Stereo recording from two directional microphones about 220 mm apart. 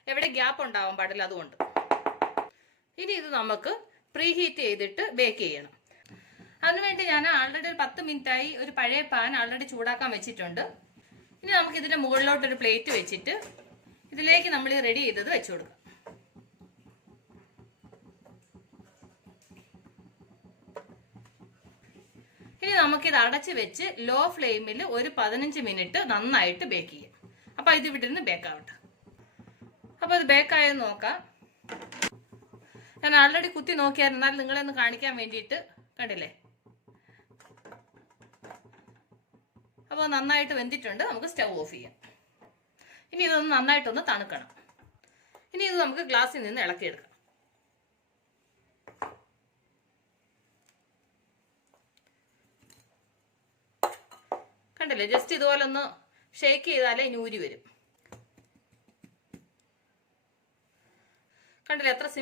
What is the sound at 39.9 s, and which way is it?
A woman's voice, 50° left (ahead or behind).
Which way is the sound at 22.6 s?
50° left (ahead or behind).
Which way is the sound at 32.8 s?
50° left (ahead or behind).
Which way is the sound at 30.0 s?
50° left (ahead or behind).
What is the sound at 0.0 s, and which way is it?
A woman's voice, 50° left (ahead or behind).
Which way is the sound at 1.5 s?
5° right (ahead or behind).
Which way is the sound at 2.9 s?
50° left (ahead or behind).